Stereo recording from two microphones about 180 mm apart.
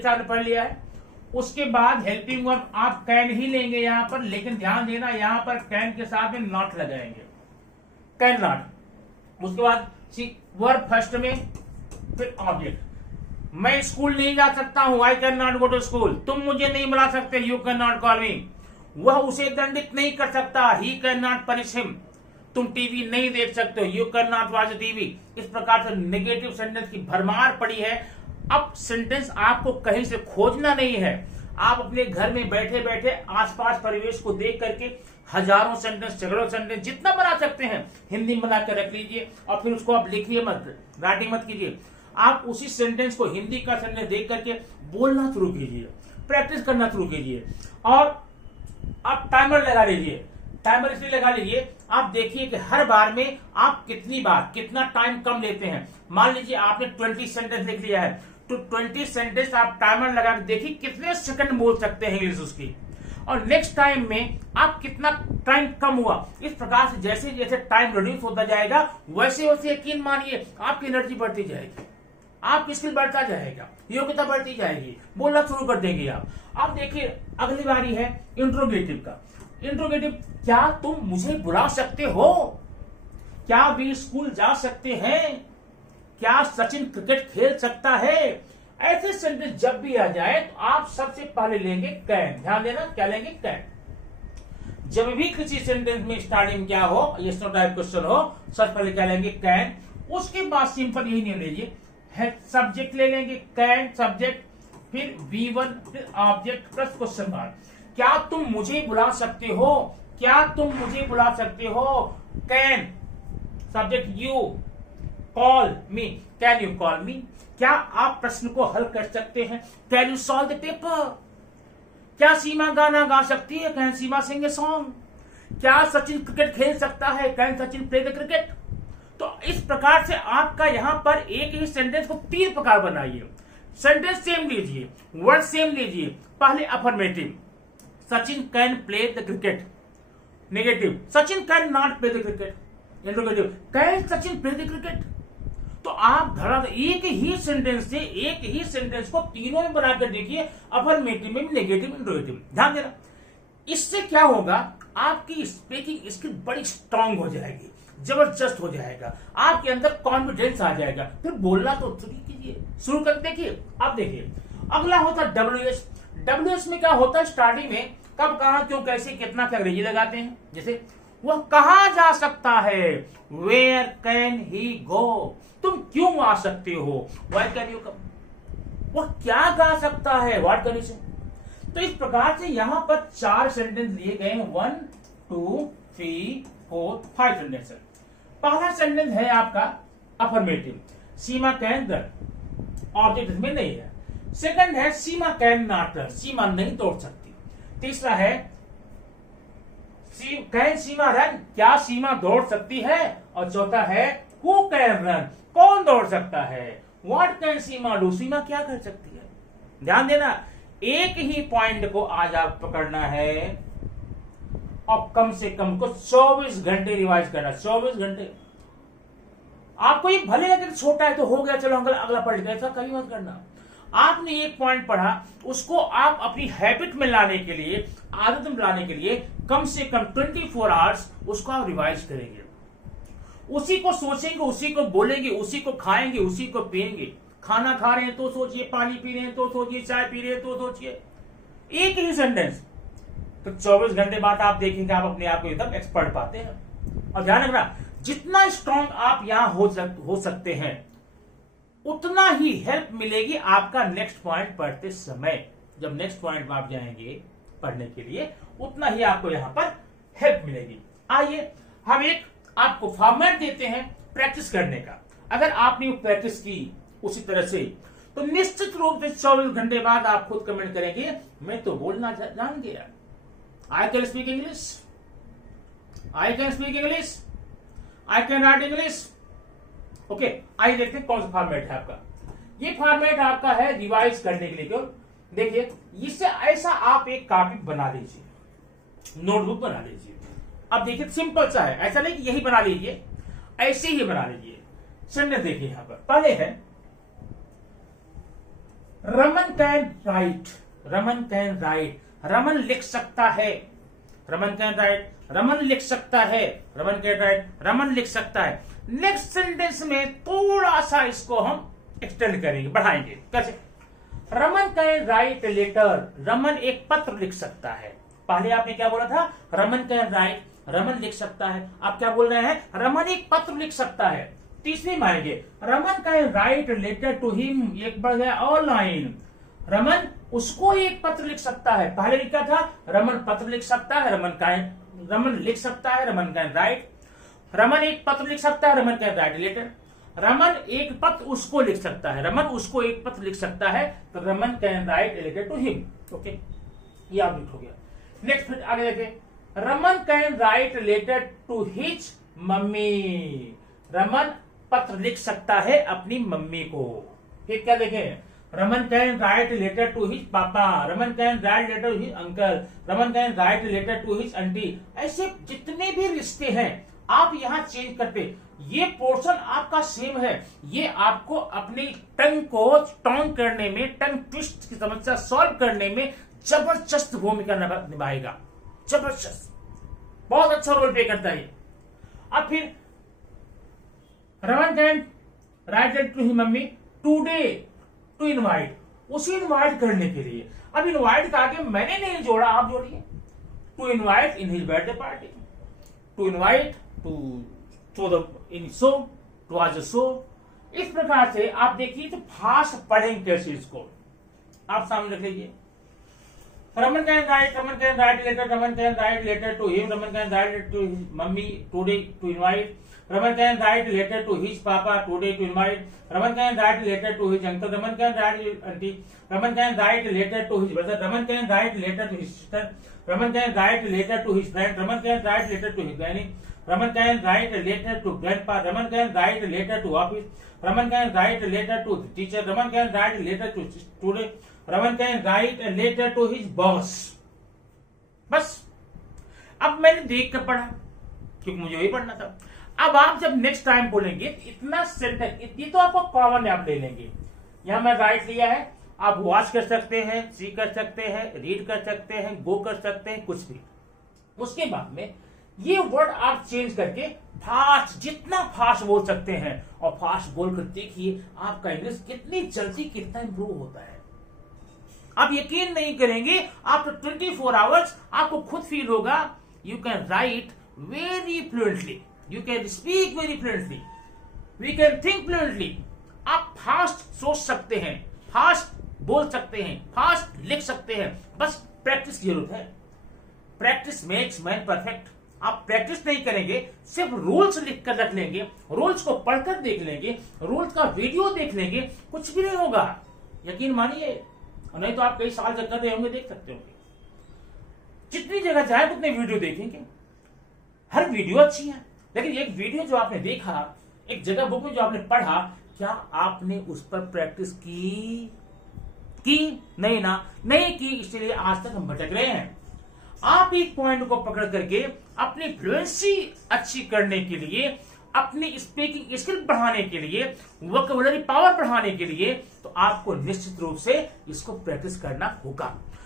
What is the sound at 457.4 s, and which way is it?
A man's voice, 10° right (ahead or behind).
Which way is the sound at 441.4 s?
Centre (ahead or behind).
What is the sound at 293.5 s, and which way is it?
A woman's voice, 10° left (ahead or behind).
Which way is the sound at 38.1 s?
20° right (ahead or behind).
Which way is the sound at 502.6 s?
15° left (ahead or behind).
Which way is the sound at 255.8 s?
25° left (ahead or behind).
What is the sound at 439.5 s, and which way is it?
Speech, 10° right (ahead or behind).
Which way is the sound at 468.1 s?
Centre (ahead or behind).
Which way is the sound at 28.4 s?
5° right (ahead or behind).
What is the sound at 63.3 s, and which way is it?
A woman's voice, 5° right (ahead or behind).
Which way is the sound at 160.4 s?
25° left (ahead or behind).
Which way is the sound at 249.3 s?
5° left (ahead or behind).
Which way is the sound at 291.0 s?
25° left (ahead or behind).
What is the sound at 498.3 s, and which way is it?
A woman's voice, 10° right (ahead or behind).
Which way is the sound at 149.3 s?
25° left (ahead or behind).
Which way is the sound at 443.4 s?
15° right (ahead or behind).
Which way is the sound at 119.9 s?
10° right (ahead or behind).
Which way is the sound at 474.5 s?
15° left (ahead or behind).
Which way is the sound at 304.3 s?
20° right (ahead or behind).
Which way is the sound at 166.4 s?
25° left (ahead or behind).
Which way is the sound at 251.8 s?
25° left (ahead or behind).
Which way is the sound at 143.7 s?
10° right (ahead or behind).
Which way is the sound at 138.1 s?
10° right (ahead or behind).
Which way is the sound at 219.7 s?
20° left (ahead or behind).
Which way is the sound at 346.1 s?
20° right (ahead or behind).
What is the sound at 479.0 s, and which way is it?
Speech, centre (ahead or behind).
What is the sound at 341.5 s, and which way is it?
Speech, 5° right (ahead or behind).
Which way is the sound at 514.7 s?
Centre (ahead or behind).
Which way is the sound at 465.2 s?
15° left (ahead or behind).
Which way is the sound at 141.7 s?
15° right (ahead or behind).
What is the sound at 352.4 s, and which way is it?
Speech, 5° right (ahead or behind).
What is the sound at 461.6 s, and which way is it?
Speech, 25° left (ahead or behind).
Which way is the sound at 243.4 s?
15° left (ahead or behind).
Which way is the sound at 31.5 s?
15° left (ahead or behind).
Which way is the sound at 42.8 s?
35° right (ahead or behind).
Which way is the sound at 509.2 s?
10° left (ahead or behind).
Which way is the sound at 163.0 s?
5° left (ahead or behind).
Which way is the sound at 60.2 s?
Centre (ahead or behind).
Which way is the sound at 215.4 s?
20° left (ahead or behind).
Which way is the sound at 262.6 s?
25° left (ahead or behind).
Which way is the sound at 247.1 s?
15° left (ahead or behind).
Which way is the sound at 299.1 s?
10° left (ahead or behind).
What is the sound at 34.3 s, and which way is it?
Speech, 15° left (ahead or behind).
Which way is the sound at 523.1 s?
15° left (ahead or behind).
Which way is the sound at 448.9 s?
10° right (ahead or behind).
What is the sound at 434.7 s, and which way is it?
A man's voice, 15° left (ahead or behind).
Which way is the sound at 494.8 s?
25° right (ahead or behind).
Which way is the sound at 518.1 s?
15° left (ahead or behind).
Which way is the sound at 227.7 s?
25° right (ahead or behind).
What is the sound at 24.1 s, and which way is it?
A woman's voice, centre (ahead or behind).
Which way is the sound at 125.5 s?
10° left (ahead or behind).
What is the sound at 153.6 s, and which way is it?
A woman's voice, 25° left (ahead or behind).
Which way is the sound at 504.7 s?
25° left (ahead or behind).